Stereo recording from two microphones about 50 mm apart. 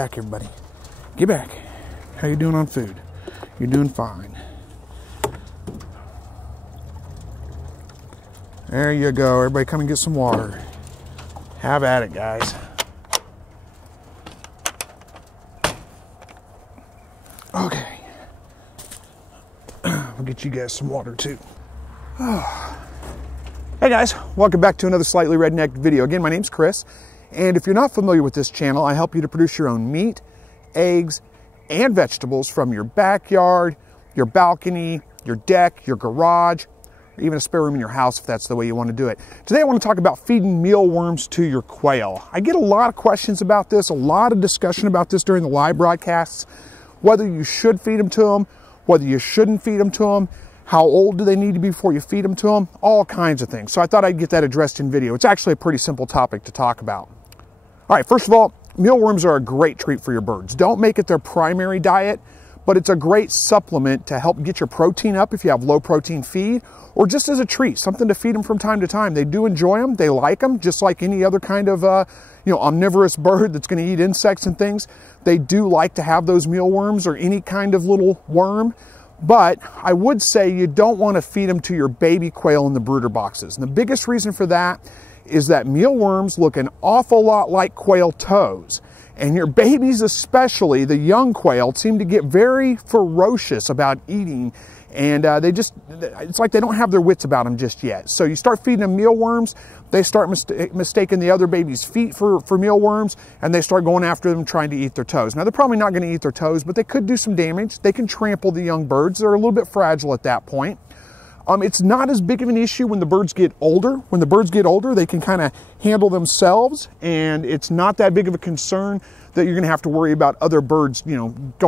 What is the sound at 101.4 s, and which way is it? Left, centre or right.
Speech, left.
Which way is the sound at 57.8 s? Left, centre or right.
Left.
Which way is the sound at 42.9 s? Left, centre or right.
Left.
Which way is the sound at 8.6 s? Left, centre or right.
Left.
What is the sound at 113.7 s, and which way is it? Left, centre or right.
Speech, left.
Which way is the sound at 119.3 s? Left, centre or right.
Left.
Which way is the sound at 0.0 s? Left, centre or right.
Left.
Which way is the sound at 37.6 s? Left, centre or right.
Left.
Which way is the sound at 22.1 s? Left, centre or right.
Left.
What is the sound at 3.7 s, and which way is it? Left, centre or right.
Speech, left.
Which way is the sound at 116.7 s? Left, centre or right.
Left.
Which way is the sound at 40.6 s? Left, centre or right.
Left.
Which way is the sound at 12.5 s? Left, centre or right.
Centre.